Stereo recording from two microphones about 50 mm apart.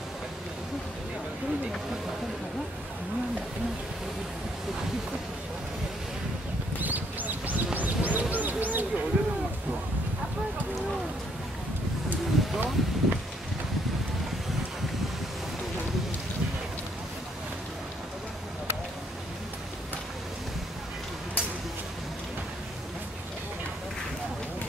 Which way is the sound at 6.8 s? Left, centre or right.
Right.